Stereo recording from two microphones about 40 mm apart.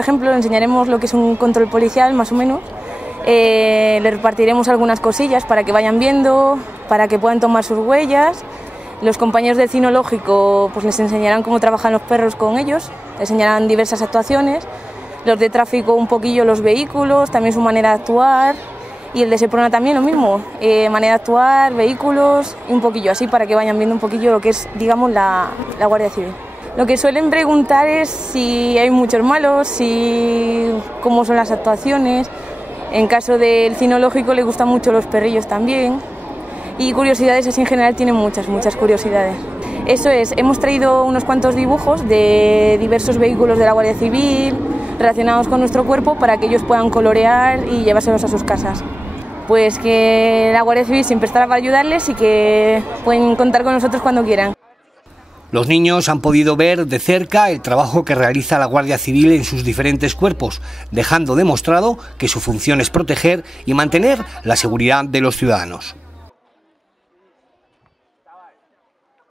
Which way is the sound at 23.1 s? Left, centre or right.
Centre.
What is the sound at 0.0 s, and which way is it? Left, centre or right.
Speech, right.